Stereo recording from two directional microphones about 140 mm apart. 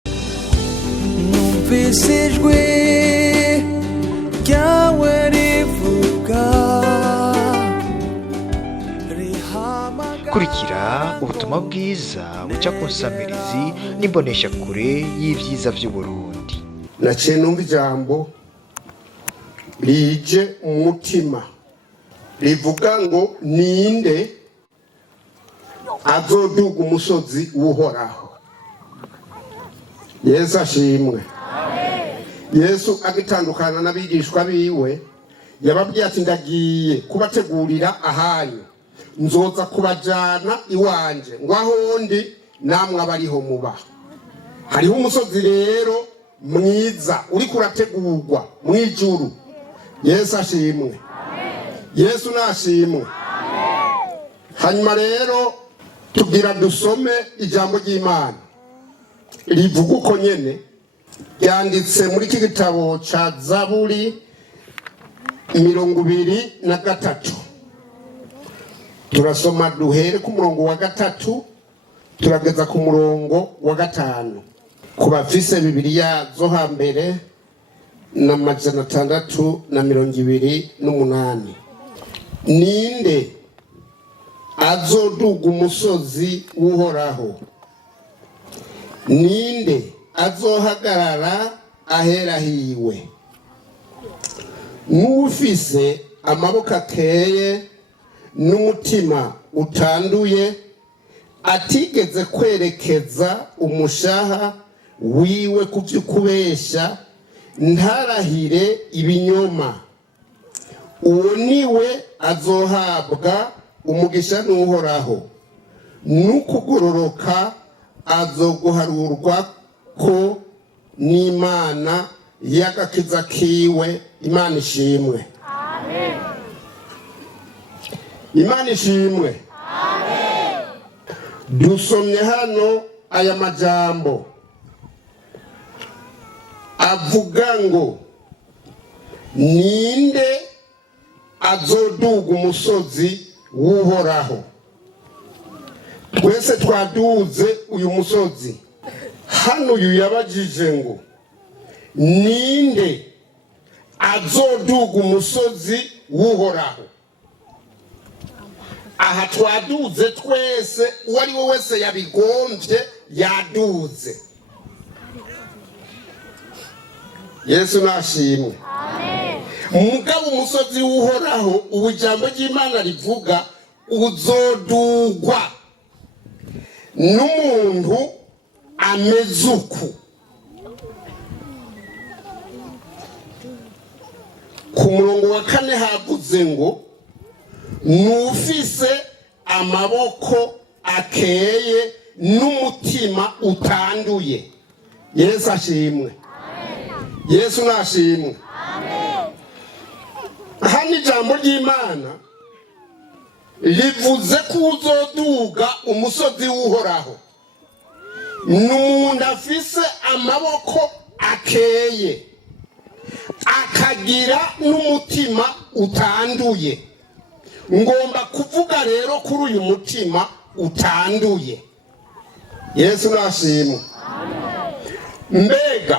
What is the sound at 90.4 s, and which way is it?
Speech, 25° left (ahead or behind).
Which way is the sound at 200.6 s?
30° left (ahead or behind).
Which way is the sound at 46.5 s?
25° left (ahead or behind).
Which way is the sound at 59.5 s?
30° left (ahead or behind).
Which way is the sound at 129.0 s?
25° left (ahead or behind).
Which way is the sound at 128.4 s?
25° left (ahead or behind).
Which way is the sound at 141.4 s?
25° left (ahead or behind).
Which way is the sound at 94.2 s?
25° left (ahead or behind).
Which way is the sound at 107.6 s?
25° left (ahead or behind).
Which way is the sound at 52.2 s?
25° left (ahead or behind).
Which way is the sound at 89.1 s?
30° left (ahead or behind).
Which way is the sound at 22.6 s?
25° left (ahead or behind).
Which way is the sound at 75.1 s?
25° left (ahead or behind).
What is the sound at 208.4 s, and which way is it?
Speech, 30° left (ahead or behind).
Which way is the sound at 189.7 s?
25° left (ahead or behind).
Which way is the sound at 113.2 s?
30° left (ahead or behind).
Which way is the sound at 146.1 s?
25° left (ahead or behind).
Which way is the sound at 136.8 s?
25° left (ahead or behind).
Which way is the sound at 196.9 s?
25° left (ahead or behind).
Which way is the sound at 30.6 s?
25° left (ahead or behind).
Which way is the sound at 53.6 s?
15° left (ahead or behind).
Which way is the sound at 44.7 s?
25° left (ahead or behind).